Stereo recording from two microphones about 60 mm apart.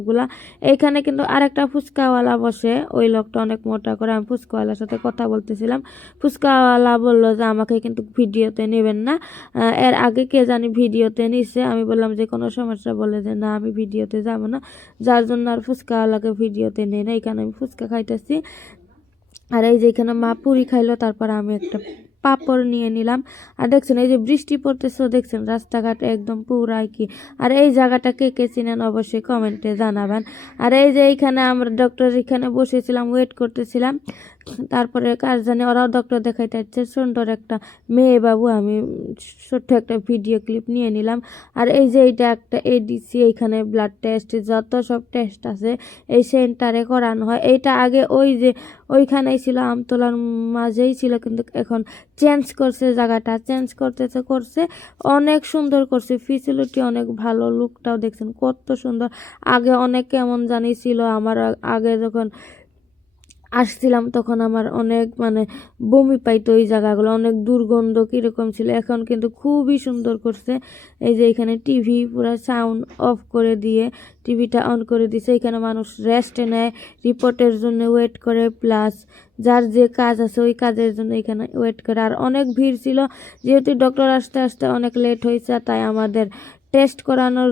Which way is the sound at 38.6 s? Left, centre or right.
Left.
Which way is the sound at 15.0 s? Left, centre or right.
Left.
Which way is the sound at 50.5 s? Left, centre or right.
Left.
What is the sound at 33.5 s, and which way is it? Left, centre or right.
A woman's voice, left.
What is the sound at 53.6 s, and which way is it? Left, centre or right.
Speech, left.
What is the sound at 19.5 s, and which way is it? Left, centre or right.
Speech, left.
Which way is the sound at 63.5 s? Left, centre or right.
Left.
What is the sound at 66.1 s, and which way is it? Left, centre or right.
Speech, left.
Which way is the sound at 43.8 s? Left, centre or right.
Left.